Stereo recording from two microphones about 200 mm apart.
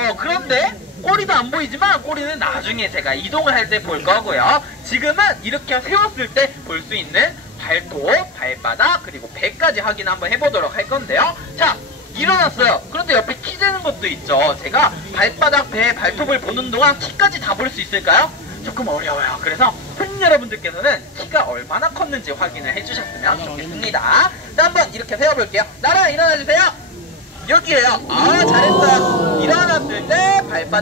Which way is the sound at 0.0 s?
5° left (ahead or behind).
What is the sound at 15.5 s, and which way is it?
Speech, 5° left (ahead or behind).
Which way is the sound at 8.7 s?
10° left (ahead or behind).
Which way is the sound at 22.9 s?
25° left (ahead or behind).